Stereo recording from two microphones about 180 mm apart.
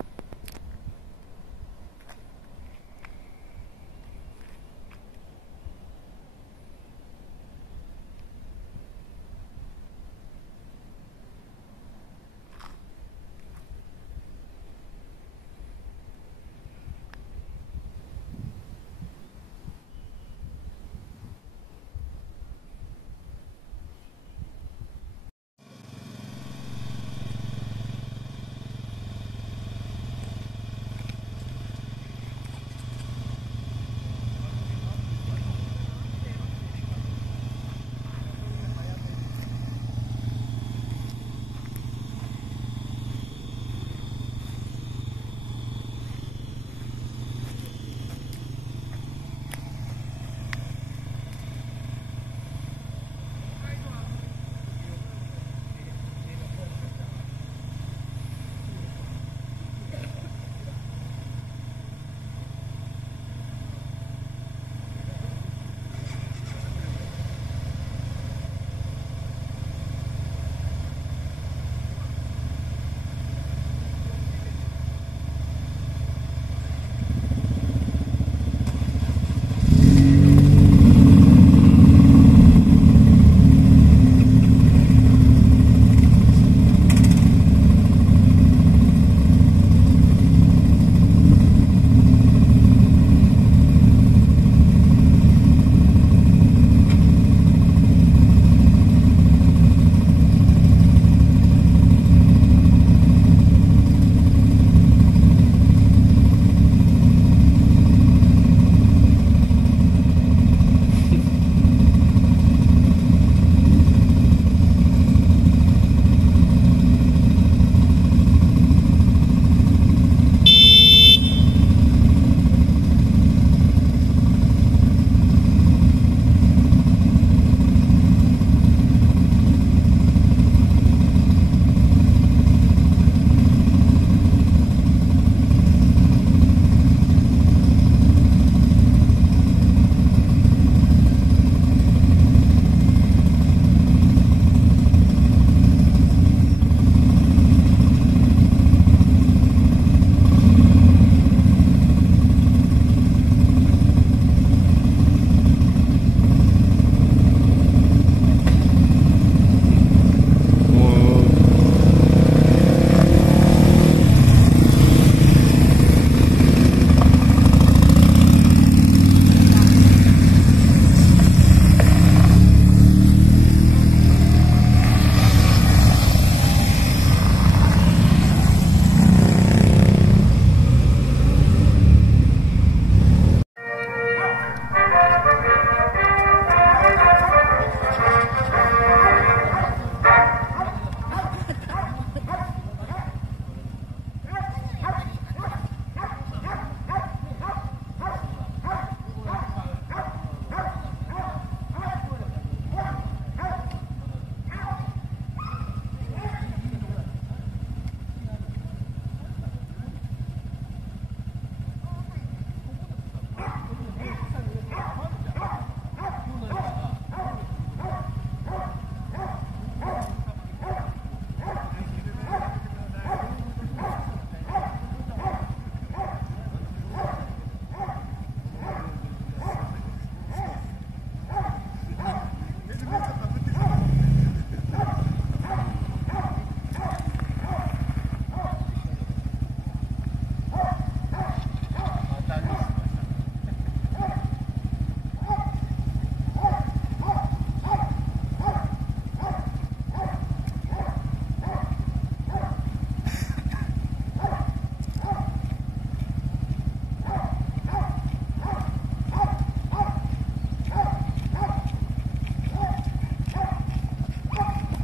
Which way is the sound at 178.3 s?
15° left (ahead or behind).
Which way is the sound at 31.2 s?
Centre (ahead or behind).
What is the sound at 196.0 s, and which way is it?
Dog, 10° left (ahead or behind).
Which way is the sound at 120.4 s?
Centre (ahead or behind).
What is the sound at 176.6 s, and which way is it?
Vehicle, 40° left (ahead or behind).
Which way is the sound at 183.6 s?
Centre (ahead or behind).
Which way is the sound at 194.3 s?
10° left (ahead or behind).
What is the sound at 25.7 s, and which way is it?
Motorcycle, centre (ahead or behind).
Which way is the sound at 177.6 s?
20° right (ahead or behind).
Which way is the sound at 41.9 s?
35° right (ahead or behind).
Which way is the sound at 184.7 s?
70° right (ahead or behind).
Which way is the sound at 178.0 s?
Centre (ahead or behind).